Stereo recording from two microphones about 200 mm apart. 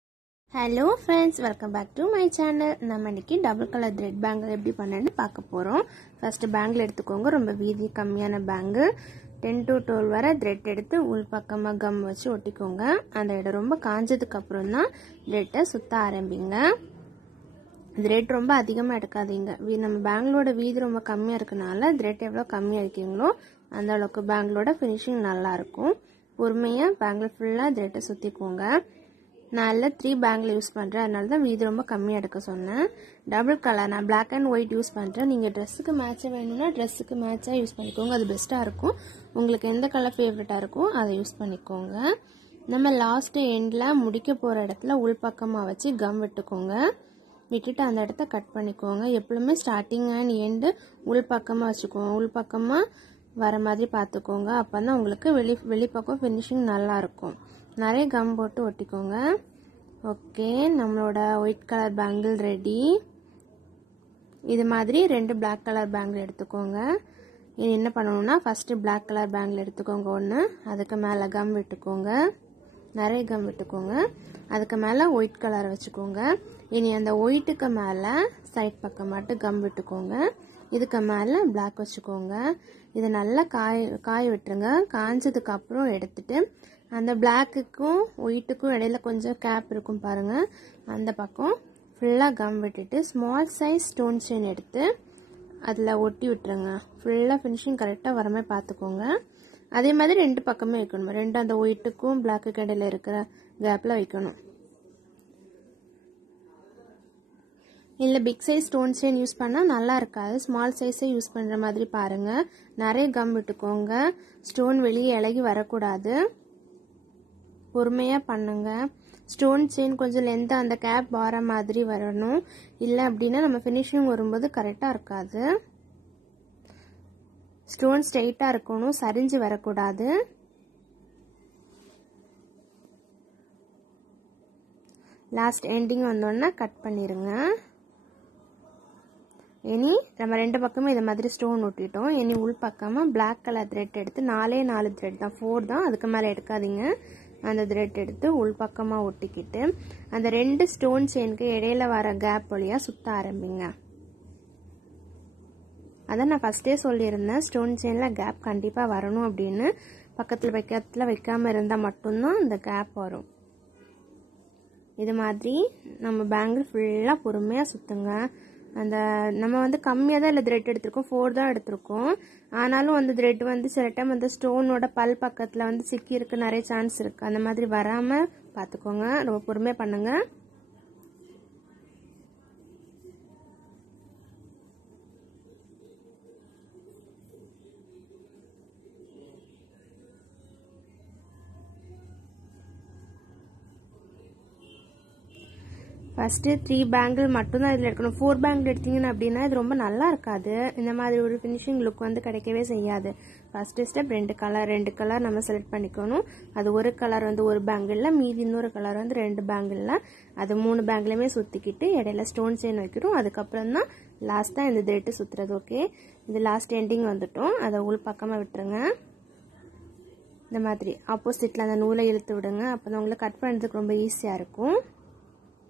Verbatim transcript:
Hello friends, welcome back to my channel. நம்ம இன்னைக்கு double color thread bangle எப்படி பண்ணனும்னு பார்க்க போறோம். First bangle எடுத்துக்கோங்க. ரொம்ப வீதி கம்மியான bangle. ten to twelve வரை thread எடுத்து உள் பக்கமா கம் வச்சு ஒட்டிக்கோங்க. அந்த இடம் ரொம்ப காஞ்சதுக்கு அப்புறம் தான் thread சுத்த ஆரம்பிங்க. thread ரொம்ப அதிகமா எடுக்காதீங்க. நம்ம bangleோட வீதி ரொம்ப கம்மியா இருக்கனால thread எவ்வளவு கம்மியா இருக்கீங்களோ அந்த அளவுக்கு bangleோட finishing நல்லா இருக்கும். பொறுமையா bangle ஃபுல்லா thread சுத்திக்கோங்க. நான் three bangle யூஸ் பண்றேன். அதனால தான் வீதி ரொம்ப கம்மியா எடுக்க சொன்னேன். டபுள் கலர் நான் black and white யூஸ் பண்றேன். நீங்க Dressக்கு மேட்சா வேணும்னா Dressக்கு மேட்சா யூஸ் பண்ணிக்கோங்க. அது பெஸ்டா இருக்கும். உங்களுக்கு எந்த கலர் ஃபேவரட்டா இருக்கோ அதை யூஸ் பண்ணிக்கோங்க. நம்ம லாஸ்ட் எண்ட்ல முடிக்க போற இடத்துல உள் பக்கமா வச்சு கம் விட்டுக்கோங்க. விட்டுட்டு அந்த இடத்தை கட் பண்ணிக்கோங்க. எப்பவுமே ஸ்டார்டிங் அண்ட் எண்ட் உள் பக்கமா வச்சுக்கோங்க. உள் பக்கமா வர மாதிரி பாத்துக்கோங்க. அப்பதான் உங்களுக்கு வெளி வெளி பக்கம் ஃபினிஷிங் நல்லா இருக்கும். நிறைய கம் போட்டு ஒட்டிக்கோங்க. ஓகே, நம்மளோட ஒயிட் கலர் பேங்கிள் ரெடி. இது மாதிரி ரெண்டு black கலர் பேங்கிள் எடுத்துக்கோங்க. இது என்ன பண்ணணும்னா ஃபர்ஸ்ட் black கலர் பேங்கிள் எடுத்துக்கோங்க ஒன்று. அதுக்கு மேலே கம் விட்டுக்கோங்க. நிறைய கம் விட்டுக்கோங்க. அதுக்கு மேலே ஒயிட் கலர் வச்சுக்கோங்க. இனி அந்த ஒயிட்டுக்கு மேலே சைட் பக்கம் மட்டும் கம் விட்டுக்கோங்க. இதுக்கு மேலே black வச்சுக்கோங்க. இதை நல்லா காய காய விட்டுருங்க. காஞ்சதுக்கு அப்புறம் எடுத்துட்டு அந்த பிளாக்குக்கும் ஒயிட்டுக்கும் இடையில கொஞ்சம் கேப் இருக்கும் பாருங்க. அந்த பக்கம் ஃபுல்லா கம் விட்டுட்டு ஸ்மால் சைஸ் ஸ்டோன் செயின் எடுத்து அதில் ஒட்டி விட்டுருங்க. ஃபுல்லா ஃபினிஷிங் கரெக்டாக வர மாதிரி பார்த்துக்கோங்க. அதே மாதிரி ரெண்டு பக்கமே வைக்கணும். ரெண்டு அந்த ஒயிட்டுக்கும் பிளாக்குக்கும் இடையில இருக்கிற கேப்ல வைக்கணும். இல்லை big size stone chain use பண்ணால் நல்லா இருக்காது. ஸ்மால் சைஸே யூஸ் பண்ணுற மாதிரி பாருங்க. நிறைய கம் விட்டுக்கோங்க. ஸ்டோன் வெளியே இலகி வரக்கூடாது. பொறுமையா பண்ணுங்க. ஸ்டோன் செயின் கொஞ்சம் லென்த்தா அந்த கேப் வர மாதிரி வரணும். இல்லை அப்படின்னா நம்ம ஃபினிஷிங் வரும்போது கரெக்டா இருக்காது. ஸ்டோன் ஸ்ட்ரெயிட்டா இருக்கணும், சரிஞ்சு வரக்கூடாது. லாஸ்ட் எண்டிங் வந்தோன்னா கட் பண்ணிருங்க. இனி நம்ம ரெண்டு பக்கமும் இதை மாதிரி ஸ்டோன் ஒட்டிட்டோம். இனி உள் பக்கமா பிளாக் கலர் த்ரெட் எடுத்து நாலே நாலு த்ரெட் தான், ஃபோர் தான், அதுக்கு மேல எடுக்காதீங்க. அந்த த்ரெட் எடுத்து உள் பக்கமா ஒட்டிக்கிட்டு அந்த ரெண்டு ஸ்டோன் செயினுக்கு இடையில வர கேப் வழியா சுத்த ஆரம்பிங்க. அதான் நான் ஃபர்ஸ்டே சொல்லியிருந்தேன், ஸ்டோன் செயின்ல கேப் கண்டிப்பா வரணும் அப்படின்னு. பக்கத்துல பக்கத்துல வைக்காம இருந்தா மட்டும்தான் இந்த கேப் வரும். இது மாதிரி நம்ம பேங்கிள் ஃபுல்லா பொறுமையா சுத்துங்க. அந்த நம்ம வந்து கம்மியா தான் இல்லை த்ரெட் எடுத்திருக்கோம், ஃபோர் தான் எடுத்திருக்கோம். ஆனாலும் அந்த த்ரெட் வந்து சில டைம் அந்த ஸ்டோனோட பல் பக்கத்துல வந்து சிக்கி இருக்கு, நிறைய சான்ஸ் இருக்கு. அந்த மாதிரி வராம பாத்துக்கோங்க. ரொம்ப பொறுமையா பண்ணுங்க. ஃபர்ஸ்ட் த்ரீ பேங்கிள் மட்டும் தான் இதில் எடுக்கணும். ஃபோர் பேங்கிள் எடுத்தீங்கன்னா அப்படின்னா இது ரொம்ப நல்லா இருக்காது. இந்த மாதிரி ஒரு ஃபினிஷிங் லுக் வந்து கிடைக்கவே செய்யாது. ஃபர்ஸ்ட் ஸ்டெப் ரெண்டு கலர் ரெண்டு கலர் நம்ம செலக்ட் பண்ணிக்கணும். அது ஒரு கலர் வந்து ஒரு பேங்கிள்ல, மீதி இன்னொரு கலர் வந்து ரெண்டு பேங்கிள்ல. அது மூணு பேங்கிலுமே சுத்திக்கிட்டு இடையில ஸ்டோன் செயின் வைக்கணும். அதுக்கப்புறம் தான் லாஸ்டா இந்த த்ரெட் சுத்துறது. ஓகே, இது லாஸ்ட் எண்டிங் வந்துட்டோம். அதை உள் பக்கமா விட்டுருங்க. இந்த மாதிரி ஆப்போசிட்ல அந்த நூலை இழுத்து விடுங்க. அப்பதான் உங்களுக்கு கட் பண்றதுக்கு ரொம்ப ஈஸியா இருக்கும்.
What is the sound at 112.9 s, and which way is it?
A woman's voice, 20° right (ahead or behind).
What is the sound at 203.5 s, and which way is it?
A woman's voice, 10° right (ahead or behind).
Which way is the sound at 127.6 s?
15° right (ahead or behind).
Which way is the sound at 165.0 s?
10° right (ahead or behind).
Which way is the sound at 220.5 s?
10° right (ahead or behind).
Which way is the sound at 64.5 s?
20° right (ahead or behind).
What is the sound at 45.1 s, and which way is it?
A woman's voice, 25° right (ahead or behind).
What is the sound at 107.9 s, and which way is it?
A woman's voice, 20° right (ahead or behind).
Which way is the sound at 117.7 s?
15° right (ahead or behind).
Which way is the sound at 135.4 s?
15° right (ahead or behind).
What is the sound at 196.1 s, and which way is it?
A woman's voice, 10° right (ahead or behind).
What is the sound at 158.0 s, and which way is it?
Speech, 10° right (ahead or behind).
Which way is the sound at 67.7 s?
15° right (ahead or behind).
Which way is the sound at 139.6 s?
15° right (ahead or behind).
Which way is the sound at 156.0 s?
10° right (ahead or behind).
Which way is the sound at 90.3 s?
20° right (ahead or behind).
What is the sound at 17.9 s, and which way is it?
A woman's voice, 15° right (ahead or behind).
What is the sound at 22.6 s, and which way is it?
A woman's voice, 15° right (ahead or behind).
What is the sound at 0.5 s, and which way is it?
A woman's voice, 15° right (ahead or behind).